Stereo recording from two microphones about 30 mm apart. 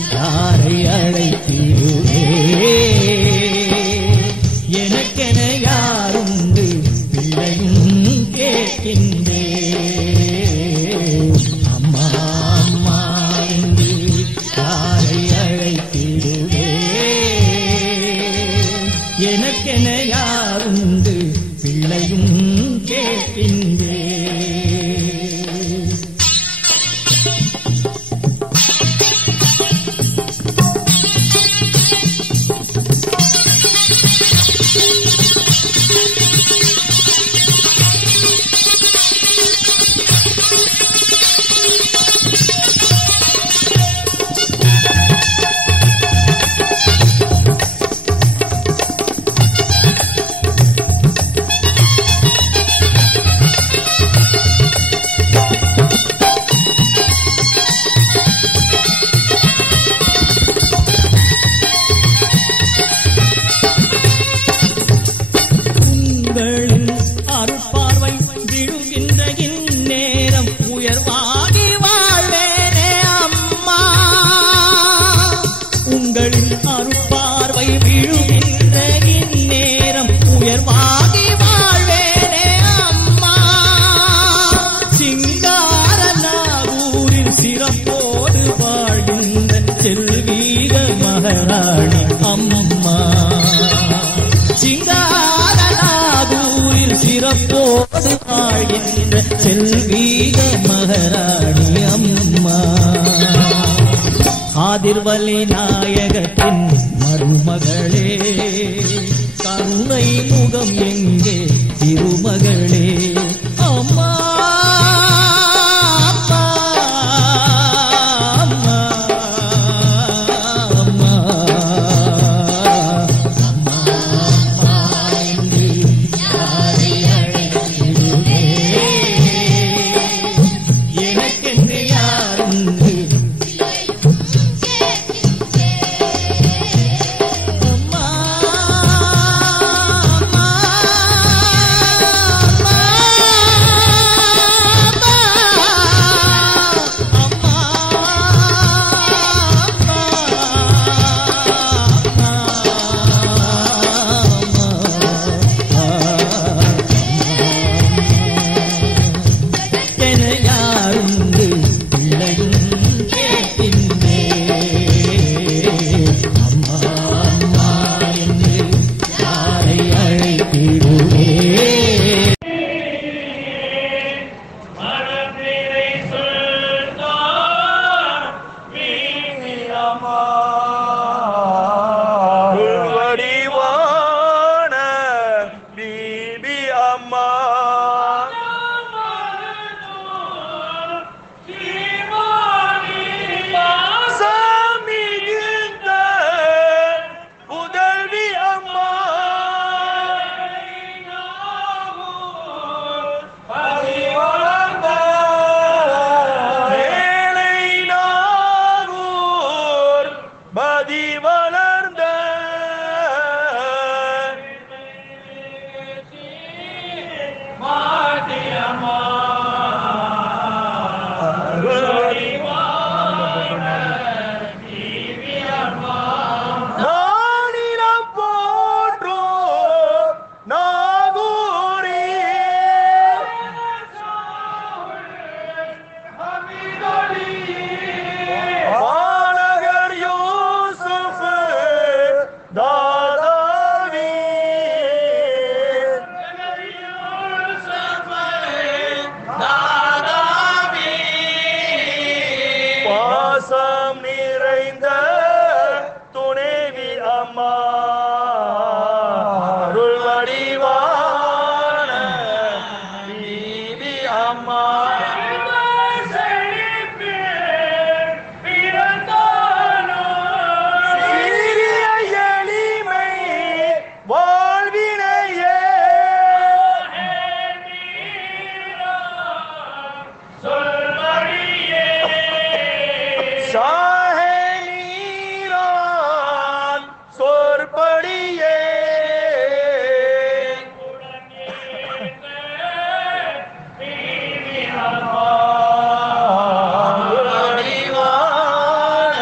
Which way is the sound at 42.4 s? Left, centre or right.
Left.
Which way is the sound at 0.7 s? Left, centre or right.
Left.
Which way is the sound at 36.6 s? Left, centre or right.
Left.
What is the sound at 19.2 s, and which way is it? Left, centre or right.
Music, left.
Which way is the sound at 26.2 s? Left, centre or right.
Left.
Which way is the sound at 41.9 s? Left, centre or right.
Left.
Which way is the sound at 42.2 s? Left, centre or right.
Left.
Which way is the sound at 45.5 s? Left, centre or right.
Left.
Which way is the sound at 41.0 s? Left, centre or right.
Left.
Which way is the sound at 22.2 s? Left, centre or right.
Left.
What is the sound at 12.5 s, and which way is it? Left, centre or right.
Music, left.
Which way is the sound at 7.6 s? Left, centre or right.
Left.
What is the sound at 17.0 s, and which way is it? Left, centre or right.
Music, left.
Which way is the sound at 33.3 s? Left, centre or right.
Left.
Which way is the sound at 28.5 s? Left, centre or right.
Left.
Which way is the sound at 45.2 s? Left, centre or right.
Left.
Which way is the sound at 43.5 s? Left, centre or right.
Left.